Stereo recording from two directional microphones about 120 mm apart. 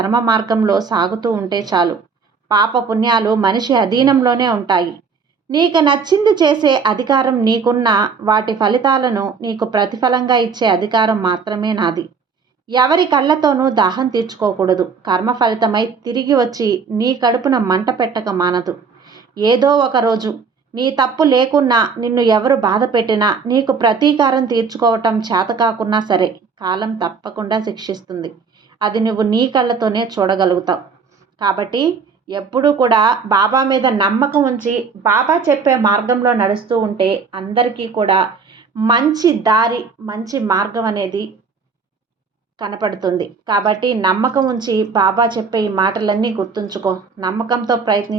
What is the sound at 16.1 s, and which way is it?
A woman's voice, 35° right (ahead or behind).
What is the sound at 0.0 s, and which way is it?
A woman's voice, 35° right (ahead or behind).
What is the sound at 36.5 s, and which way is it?
Speech, 45° right (ahead or behind).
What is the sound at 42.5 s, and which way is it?
A woman's voice, 35° right (ahead or behind).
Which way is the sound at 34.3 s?
25° right (ahead or behind).